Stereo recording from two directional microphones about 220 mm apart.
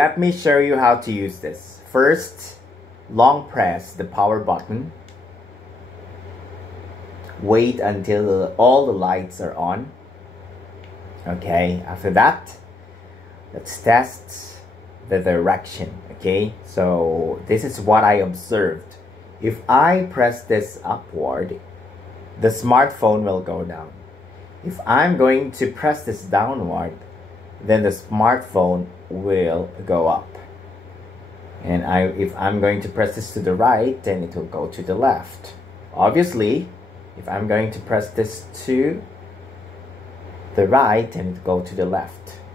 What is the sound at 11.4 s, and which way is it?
Speech, 10° right (ahead or behind).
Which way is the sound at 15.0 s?
10° right (ahead or behind).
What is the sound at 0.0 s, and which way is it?
Speech, 15° right (ahead or behind).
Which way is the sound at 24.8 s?
15° right (ahead or behind).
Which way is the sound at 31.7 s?
10° right (ahead or behind).